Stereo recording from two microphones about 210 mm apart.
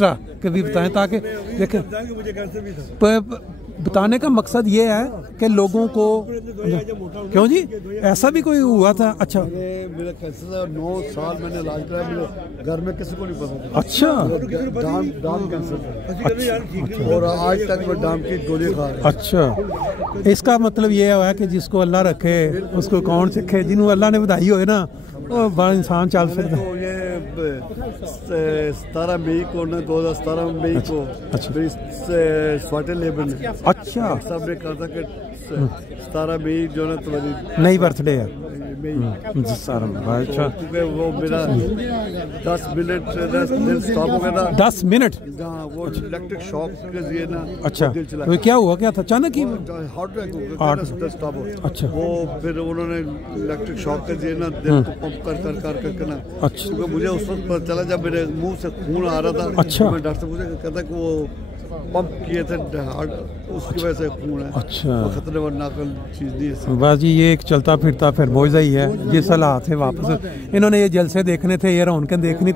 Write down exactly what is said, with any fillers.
के भी बताएं ताकि देखें। बताने का मकसद ये है कि लोगों को, क्यों जी ऐसा भी कोई हुआ था? अच्छा, मेरा कैंसर नौ साल मैंने इलाज कराया, मेरे घर में किसी को नहीं पता था। अच्छा, डाम डाम कैंसर। अच्छा, और आज तक मैं डाम की गोली खा रहा हूं। अच्छा, इसका मतलब ये है कि जिसको अल्लाह रखे उसको कौन सीखे, जिन्हों अल्लाह ने बधाई होए ना वो बड़ा इंसान चल सकता है। सतारह मई को ना दो हजार सतारह मई को स्वाटे लेबर ने, अच्छा साहब ने कहा था कि सतारह मई जो ना तुम्हारी नई बर्थडे है। अच्छा, वो मेरा दस मिनट दिल स्टॉप हो गया था। दस मिनट वो इलेक्ट्रिक शॉक के जरिए ना। अच्छा, तो क्या हुआ, क्या था? अचानक ही हार्ट अटैक स्टॉप हो। अच्छा, वो फिर उन्होंने इलेक्ट्रिक शॉक के जरिए ना दिल को पंप कर कर कर करके ना। अच्छा, क्योंकि मुझे उस वक्त पता चला जब मेरे मुंह से खून आ रहा था। अच्छा, मैं डॉक्टर से कहता कि वो पंप किए थे हार्ट, उसकी वजह से खून है। अच्छा, खतरे वरनाक चीज नहीं है। बस जी, ये एक चलता फिरता फिर मौजा ही है। जिस हालात है वापस इन्होंने ये जलसे देखने थे, ये रौनकें देखनी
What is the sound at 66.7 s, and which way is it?
A man's voice, 25° left (ahead or behind).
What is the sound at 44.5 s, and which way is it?
Speech, 30° left (ahead or behind).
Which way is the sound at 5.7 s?
Centre (ahead or behind).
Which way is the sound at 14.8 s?
20° left (ahead or behind).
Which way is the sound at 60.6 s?
5° left (ahead or behind).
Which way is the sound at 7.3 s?
45° left (ahead or behind).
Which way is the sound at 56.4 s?
25° left (ahead or behind).